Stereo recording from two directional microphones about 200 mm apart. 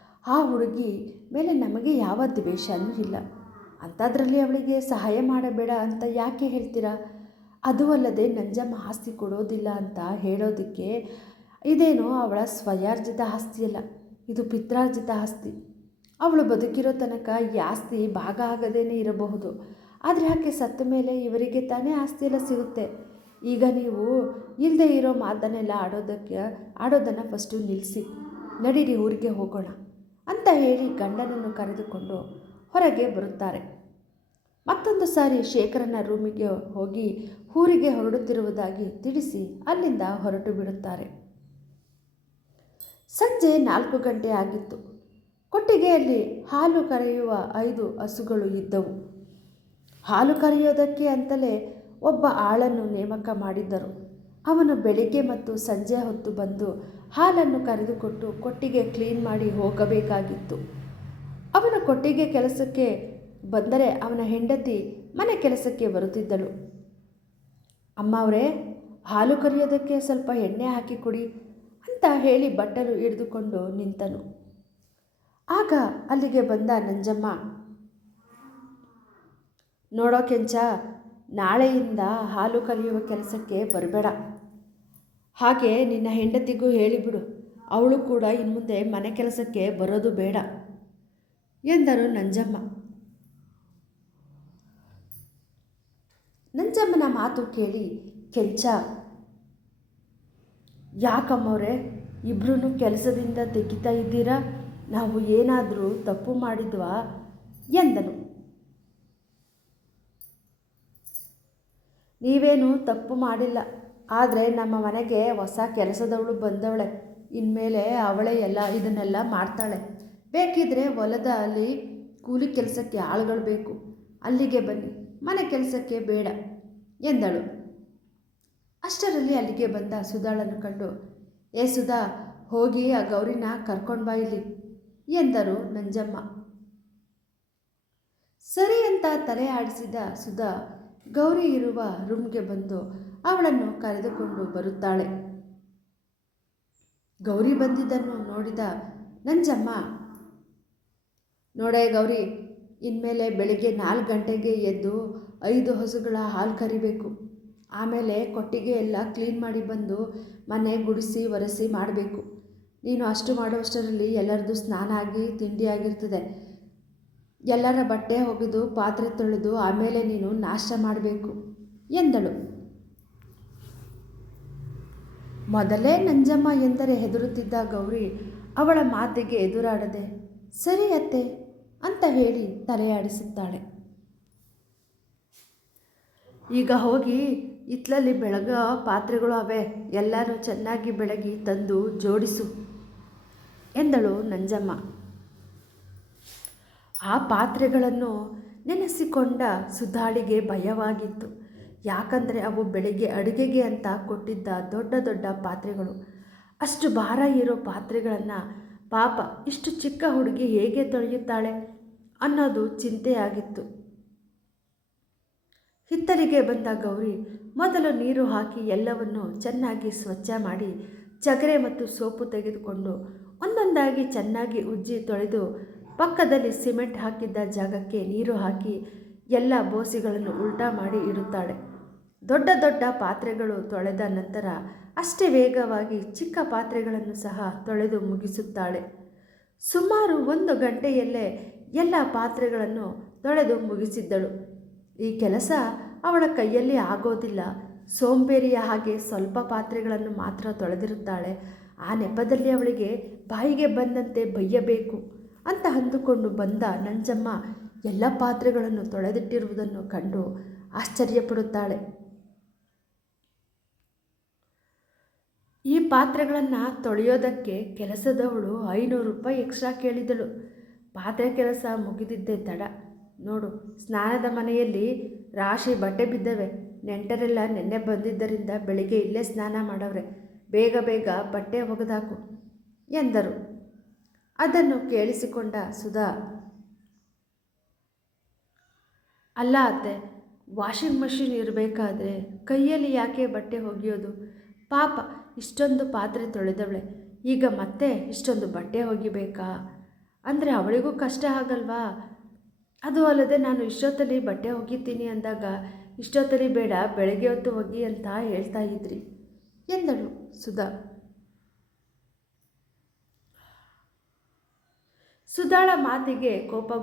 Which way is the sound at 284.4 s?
15° left (ahead or behind).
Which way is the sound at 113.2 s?
15° left (ahead or behind).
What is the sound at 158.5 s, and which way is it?
A woman's voice, 20° left (ahead or behind).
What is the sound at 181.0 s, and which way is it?
A woman's voice, 15° left (ahead or behind).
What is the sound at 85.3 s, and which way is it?
A woman's voice, 25° left (ahead or behind).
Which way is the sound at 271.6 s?
5° left (ahead or behind).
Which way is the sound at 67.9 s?
25° left (ahead or behind).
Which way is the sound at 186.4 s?
10° left (ahead or behind).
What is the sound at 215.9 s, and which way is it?
A woman's voice, 10° left (ahead or behind).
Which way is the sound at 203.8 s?
15° left (ahead or behind).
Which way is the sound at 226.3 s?
10° left (ahead or behind).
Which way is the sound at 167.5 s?
20° left (ahead or behind).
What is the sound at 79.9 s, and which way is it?
A woman's voice, centre (ahead or behind).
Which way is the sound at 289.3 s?
5° left (ahead or behind).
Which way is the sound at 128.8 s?
20° left (ahead or behind).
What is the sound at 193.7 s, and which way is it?
A woman's voice, 5° left (ahead or behind).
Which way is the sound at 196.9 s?
5° left (ahead or behind).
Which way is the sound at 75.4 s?
15° left (ahead or behind).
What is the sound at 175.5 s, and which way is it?
A woman's voice, 15° left (ahead or behind).